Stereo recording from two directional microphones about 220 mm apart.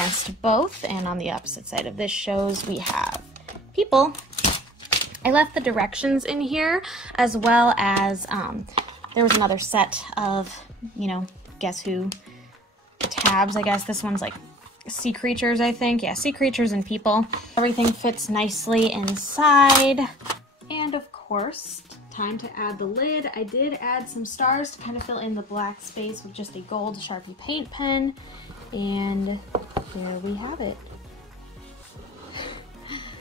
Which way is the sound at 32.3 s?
20° left (ahead or behind).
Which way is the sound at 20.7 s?
20° left (ahead or behind).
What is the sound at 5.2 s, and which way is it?
Speech, 5° right (ahead or behind).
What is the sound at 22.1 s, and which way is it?
Speech, 40° left (ahead or behind).